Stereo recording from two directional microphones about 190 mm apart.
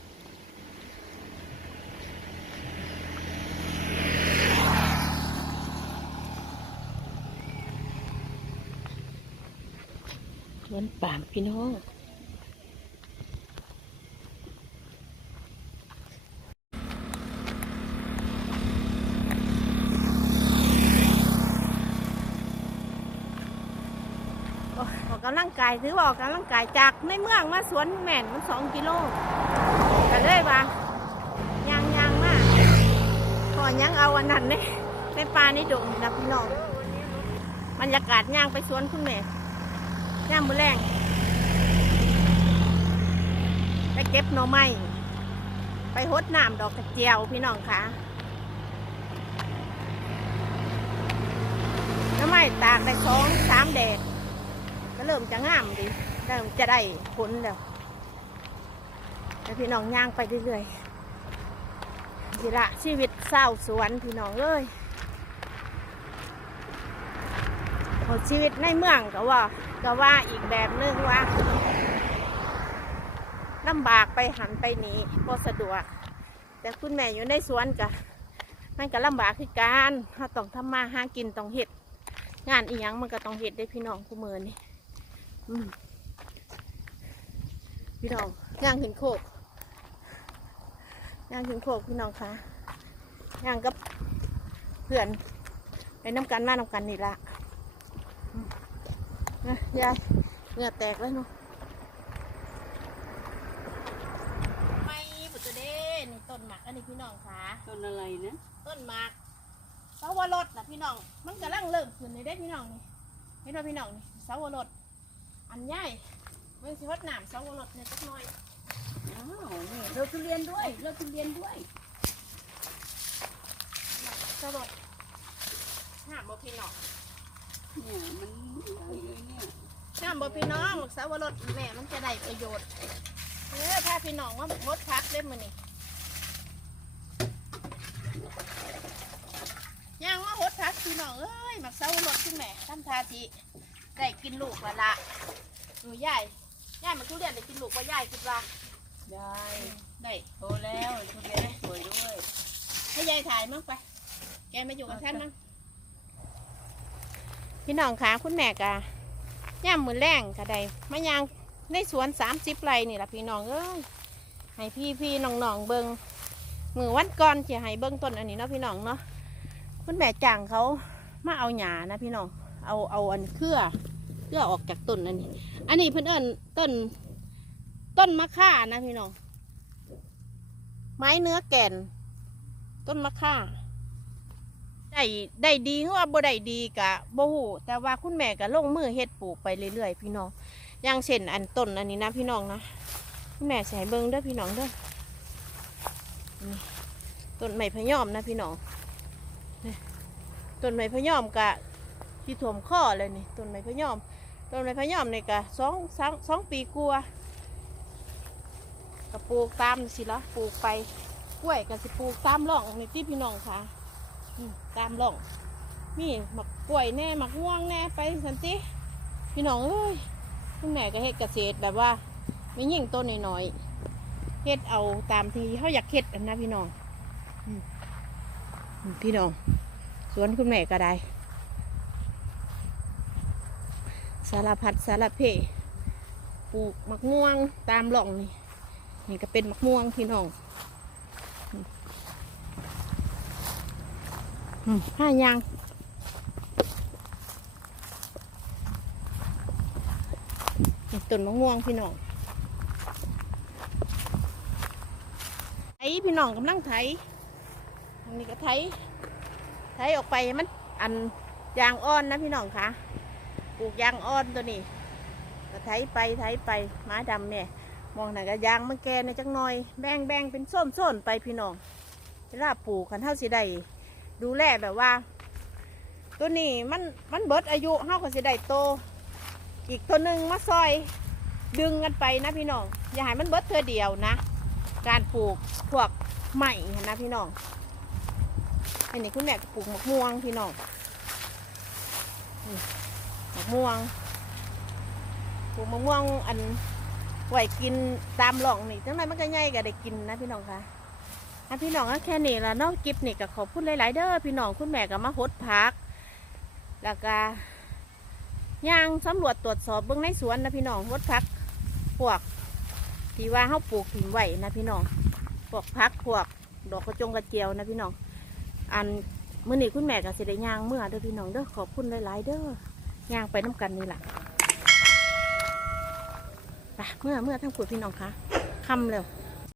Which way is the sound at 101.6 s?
5° left (ahead or behind).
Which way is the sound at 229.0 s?
55° right (ahead or behind).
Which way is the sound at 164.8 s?
Centre (ahead or behind).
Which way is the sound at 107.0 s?
5° right (ahead or behind).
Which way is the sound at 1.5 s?
45° right (ahead or behind).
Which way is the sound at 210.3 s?
15° right (ahead or behind).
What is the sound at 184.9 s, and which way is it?
A woman's voice, 5° left (ahead or behind).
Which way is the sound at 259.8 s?
Centre (ahead or behind).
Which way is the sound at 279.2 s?
10° left (ahead or behind).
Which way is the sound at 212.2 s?
25° right (ahead or behind).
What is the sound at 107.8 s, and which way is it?
Speech, 5° left (ahead or behind).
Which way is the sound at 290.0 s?
15° left (ahead or behind).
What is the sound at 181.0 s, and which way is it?
Speech, 15° right (ahead or behind).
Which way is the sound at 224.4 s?
35° right (ahead or behind).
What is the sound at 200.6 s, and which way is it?
Speech, 5° left (ahead or behind).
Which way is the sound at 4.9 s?
20° left (ahead or behind).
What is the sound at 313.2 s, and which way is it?
Speech, 10° left (ahead or behind).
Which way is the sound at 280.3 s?
15° left (ahead or behind).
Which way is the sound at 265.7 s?
15° left (ahead or behind).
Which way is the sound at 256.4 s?
45° right (ahead or behind).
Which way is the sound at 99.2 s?
15° left (ahead or behind).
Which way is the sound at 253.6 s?
10° left (ahead or behind).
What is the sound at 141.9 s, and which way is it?
Speech, 20° right (ahead or behind).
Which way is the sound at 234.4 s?
55° right (ahead or behind).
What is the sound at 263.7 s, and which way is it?
Speech, 5° left (ahead or behind).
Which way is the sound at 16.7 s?
5° right (ahead or behind).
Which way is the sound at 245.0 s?
20° left (ahead or behind).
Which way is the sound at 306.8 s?
10° left (ahead or behind).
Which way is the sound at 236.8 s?
55° right (ahead or behind).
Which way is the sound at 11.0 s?
30° left (ahead or behind).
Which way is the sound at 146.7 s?
5° left (ahead or behind).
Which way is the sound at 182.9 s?
25° right (ahead or behind).